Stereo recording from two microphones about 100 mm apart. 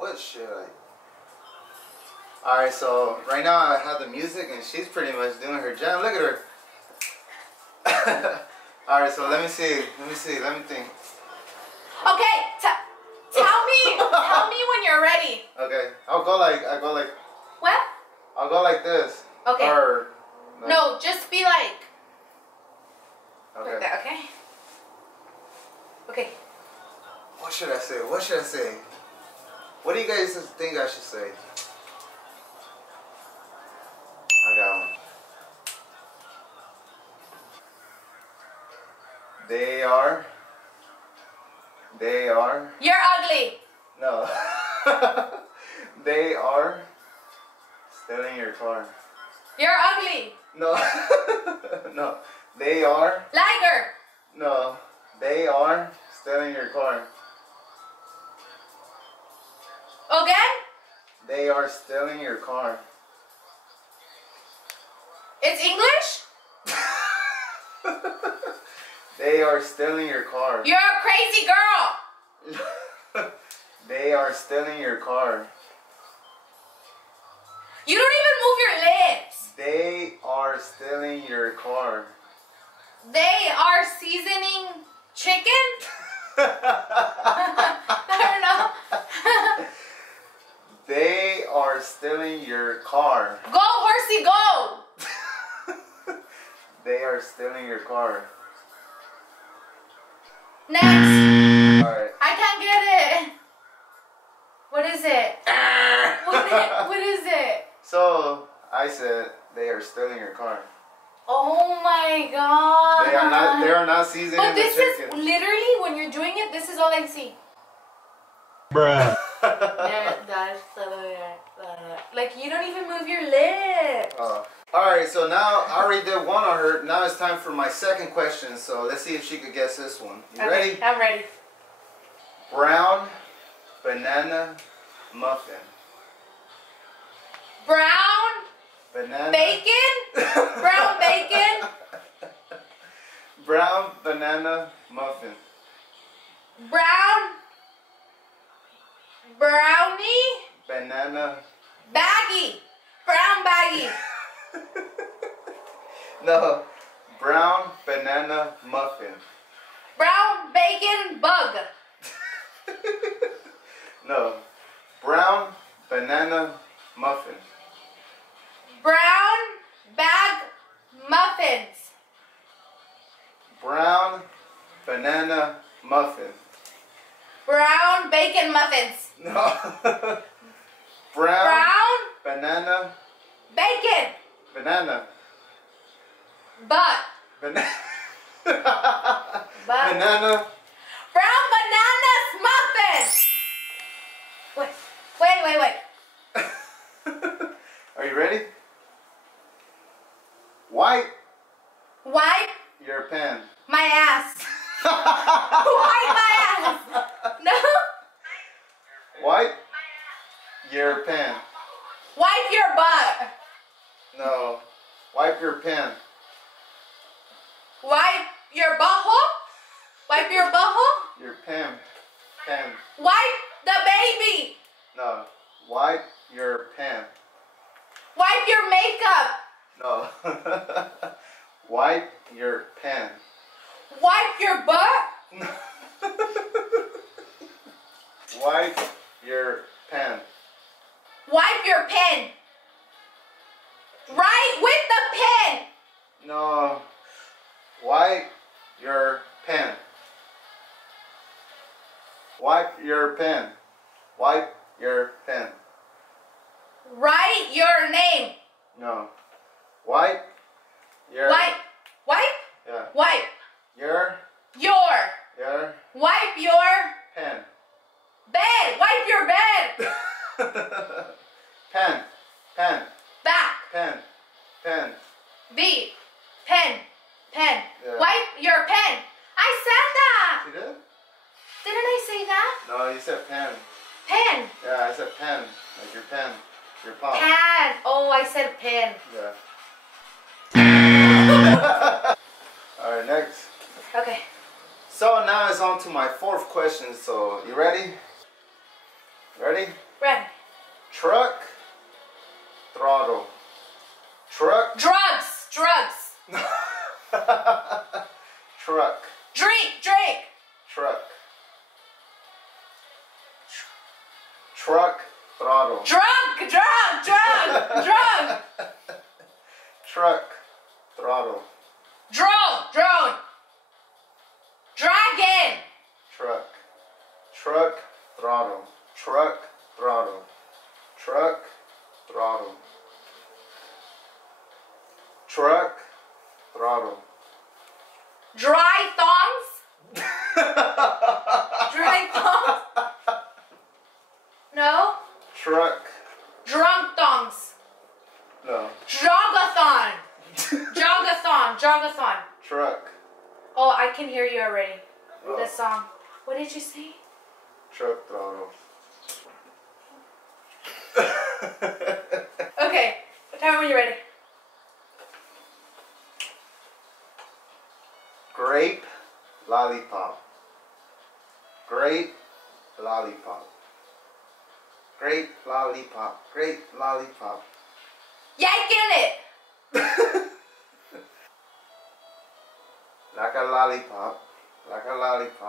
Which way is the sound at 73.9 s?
5° right (ahead or behind).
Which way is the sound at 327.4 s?
5° right (ahead or behind).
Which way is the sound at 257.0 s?
Centre (ahead or behind).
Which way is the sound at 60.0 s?
5° right (ahead or behind).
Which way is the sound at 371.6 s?
5° right (ahead or behind).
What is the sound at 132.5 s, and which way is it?
Speech, 5° right (ahead or behind).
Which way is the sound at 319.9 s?
10° right (ahead or behind).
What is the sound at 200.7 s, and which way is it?
Speech, 10° right (ahead or behind).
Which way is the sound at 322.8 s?
10° right (ahead or behind).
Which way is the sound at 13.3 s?
Centre (ahead or behind).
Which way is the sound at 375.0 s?
10° right (ahead or behind).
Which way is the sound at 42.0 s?
10° right (ahead or behind).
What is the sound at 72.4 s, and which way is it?
Burping, 5° right (ahead or behind).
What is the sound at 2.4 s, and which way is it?
Speech, 5° right (ahead or behind).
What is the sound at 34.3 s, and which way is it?
Chime, centre (ahead or behind).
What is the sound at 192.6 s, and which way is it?
Chime, centre (ahead or behind).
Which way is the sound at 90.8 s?
5° right (ahead or behind).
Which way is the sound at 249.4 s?
5° right (ahead or behind).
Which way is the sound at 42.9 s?
15° right (ahead or behind).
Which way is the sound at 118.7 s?
Centre (ahead or behind).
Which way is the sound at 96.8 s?
5° right (ahead or behind).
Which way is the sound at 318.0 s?
10° right (ahead or behind).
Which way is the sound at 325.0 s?
15° right (ahead or behind).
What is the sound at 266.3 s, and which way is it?
A woman's voice, 10° right (ahead or behind).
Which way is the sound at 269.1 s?
Centre (ahead or behind).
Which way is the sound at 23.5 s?
5° right (ahead or behind).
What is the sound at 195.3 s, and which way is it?
Speech, 10° right (ahead or behind).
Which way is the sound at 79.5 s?
Centre (ahead or behind).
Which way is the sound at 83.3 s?
5° right (ahead or behind).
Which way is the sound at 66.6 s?
5° right (ahead or behind).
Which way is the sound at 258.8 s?
5° right (ahead or behind).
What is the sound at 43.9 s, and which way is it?
Chuckle, 5° right (ahead or behind).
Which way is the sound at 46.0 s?
5° right (ahead or behind).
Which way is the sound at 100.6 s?
Centre (ahead or behind).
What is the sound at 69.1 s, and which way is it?
Speech, 10° right (ahead or behind).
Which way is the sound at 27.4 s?
5° right (ahead or behind).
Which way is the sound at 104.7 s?
5° right (ahead or behind).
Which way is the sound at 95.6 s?
5° right (ahead or behind).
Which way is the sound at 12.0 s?
5° right (ahead or behind).